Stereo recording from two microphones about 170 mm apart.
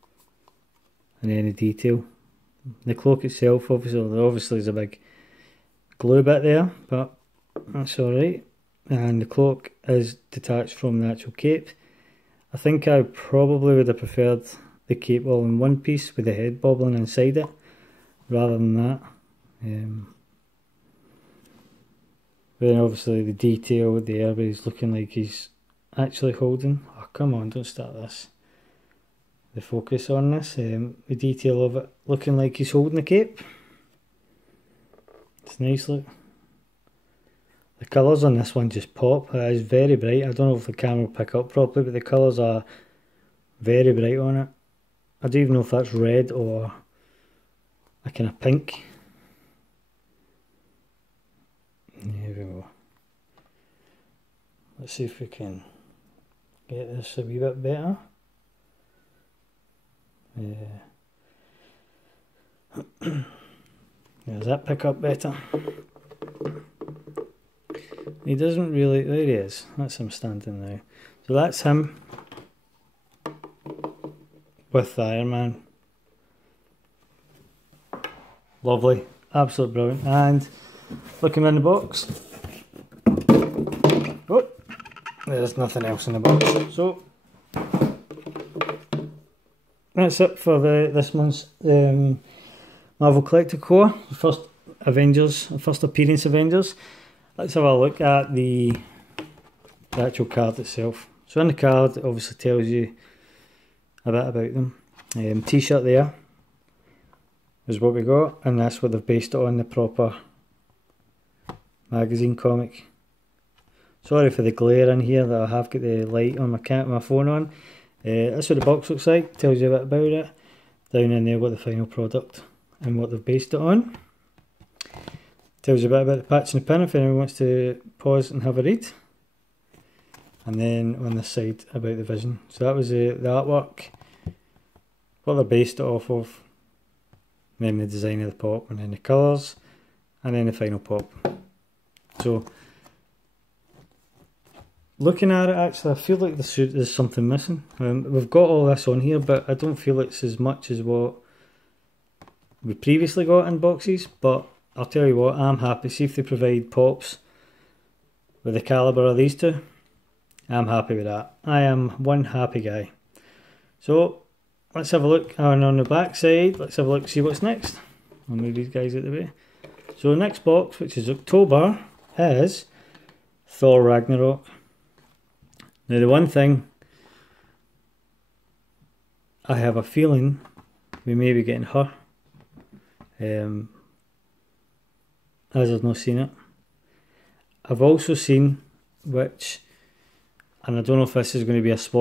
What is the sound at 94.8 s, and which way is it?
Speech, 55° right (ahead or behind).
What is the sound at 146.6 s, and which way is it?
Speech, 5° right (ahead or behind).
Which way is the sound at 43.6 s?
5° left (ahead or behind).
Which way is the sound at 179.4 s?
Centre (ahead or behind).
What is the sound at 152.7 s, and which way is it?
Speech, centre (ahead or behind).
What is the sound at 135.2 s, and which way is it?
Speech, centre (ahead or behind).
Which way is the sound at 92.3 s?
20° right (ahead or behind).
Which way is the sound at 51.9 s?
Centre (ahead or behind).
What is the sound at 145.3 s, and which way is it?
Speech, centre (ahead or behind).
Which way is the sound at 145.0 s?
15° right (ahead or behind).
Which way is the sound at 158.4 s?
Centre (ahead or behind).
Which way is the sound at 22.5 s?
5° right (ahead or behind).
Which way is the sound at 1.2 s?
10° right (ahead or behind).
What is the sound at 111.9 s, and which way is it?
Speech, 5° right (ahead or behind).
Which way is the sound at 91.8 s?
45° right (ahead or behind).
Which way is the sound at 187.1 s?
5° right (ahead or behind).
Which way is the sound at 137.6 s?
Centre (ahead or behind).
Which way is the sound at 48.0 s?
5° left (ahead or behind).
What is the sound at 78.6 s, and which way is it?
Speech, centre (ahead or behind).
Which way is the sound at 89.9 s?
10° right (ahead or behind).